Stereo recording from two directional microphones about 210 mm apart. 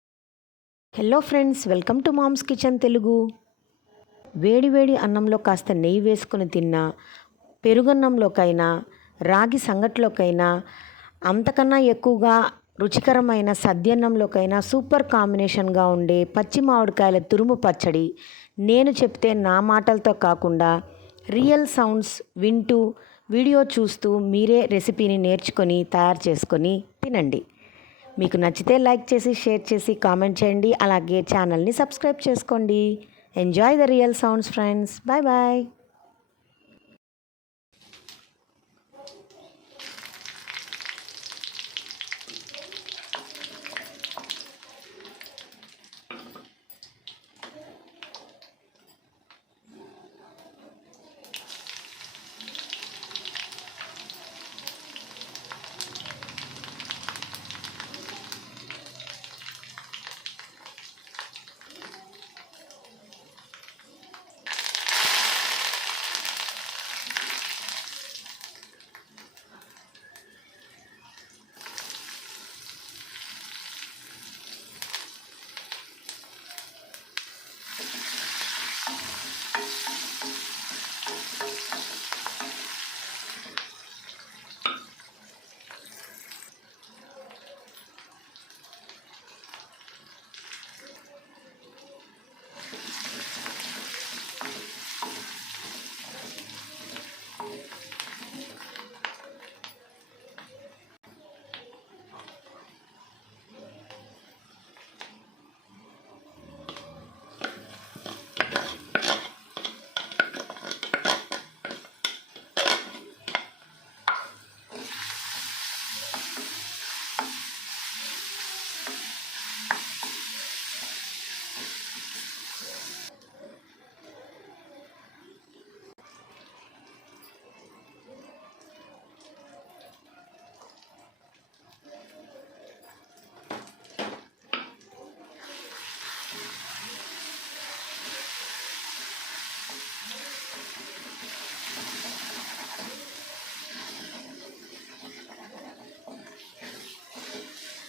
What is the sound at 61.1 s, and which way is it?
Bathtub, centre (ahead or behind).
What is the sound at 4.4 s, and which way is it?
A woman's voice, 45° left (ahead or behind).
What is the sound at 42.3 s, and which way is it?
Frying, centre (ahead or behind).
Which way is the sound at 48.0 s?
5° right (ahead or behind).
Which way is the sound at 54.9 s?
Centre (ahead or behind).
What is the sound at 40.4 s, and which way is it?
Frying, 5° right (ahead or behind).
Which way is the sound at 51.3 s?
Centre (ahead or behind).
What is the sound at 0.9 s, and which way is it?
A woman's voice, 40° left (ahead or behind).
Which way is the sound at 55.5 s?
Centre (ahead or behind).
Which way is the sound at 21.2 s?
45° left (ahead or behind).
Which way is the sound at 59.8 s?
Centre (ahead or behind).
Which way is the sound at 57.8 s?
Centre (ahead or behind).